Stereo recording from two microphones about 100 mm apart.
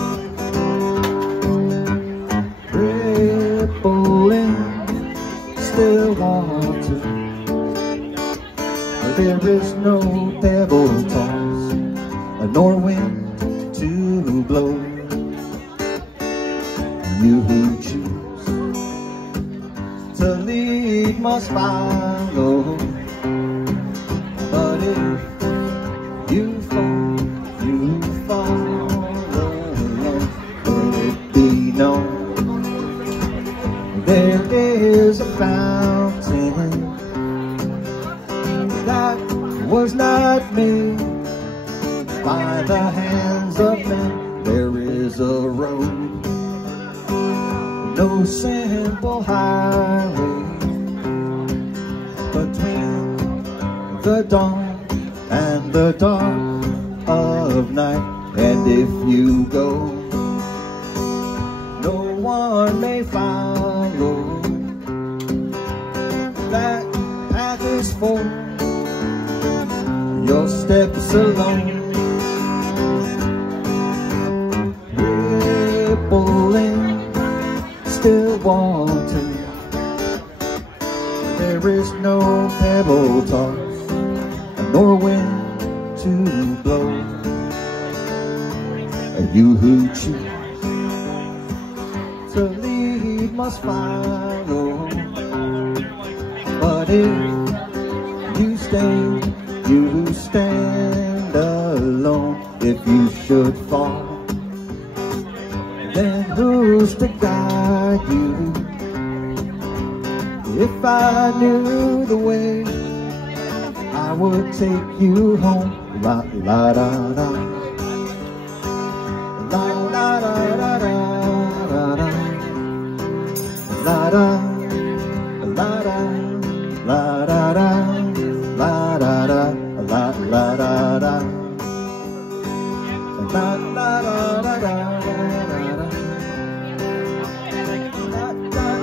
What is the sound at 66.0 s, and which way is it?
Music, 45° left (ahead or behind).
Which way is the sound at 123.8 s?
45° left (ahead or behind).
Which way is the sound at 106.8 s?
40° left (ahead or behind).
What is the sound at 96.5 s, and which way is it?
Music, 45° left (ahead or behind).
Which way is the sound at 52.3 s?
45° left (ahead or behind).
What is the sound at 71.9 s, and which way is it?
Guitar, 45° left (ahead or behind).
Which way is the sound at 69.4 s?
45° left (ahead or behind).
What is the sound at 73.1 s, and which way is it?
Music, 45° left (ahead or behind).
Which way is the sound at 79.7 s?
45° left (ahead or behind).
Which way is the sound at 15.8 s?
45° left (ahead or behind).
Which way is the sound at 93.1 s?
45° left (ahead or behind).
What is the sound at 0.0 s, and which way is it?
Music, 45° left (ahead or behind).